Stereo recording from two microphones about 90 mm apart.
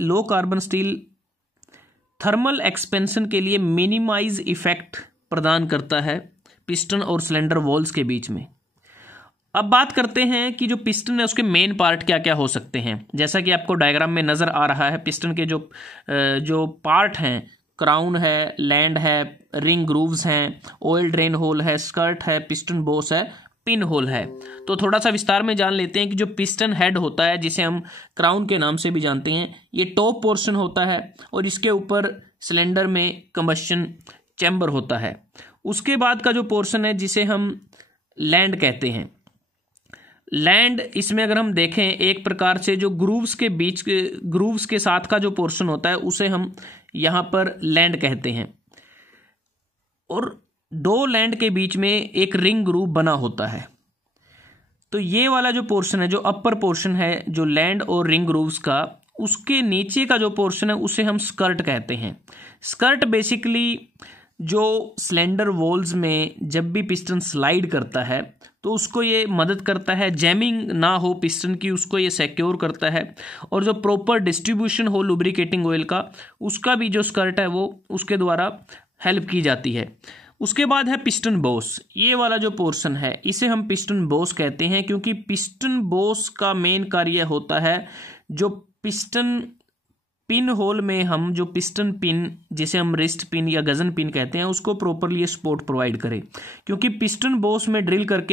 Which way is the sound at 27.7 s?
35° right (ahead or behind).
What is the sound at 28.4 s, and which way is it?
Speech, 80° right.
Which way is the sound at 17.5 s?
55° right (ahead or behind).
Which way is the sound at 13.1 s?
25° right (ahead or behind).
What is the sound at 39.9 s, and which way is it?
A man's voice, 25° right (ahead or behind).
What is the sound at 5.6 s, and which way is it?
Speech, centre (ahead or behind).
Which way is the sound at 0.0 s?
35° right (ahead or behind).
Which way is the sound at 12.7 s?
5° right (ahead or behind).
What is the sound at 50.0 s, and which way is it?
A man's voice, 20° right (ahead or behind).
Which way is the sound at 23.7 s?
15° right (ahead or behind).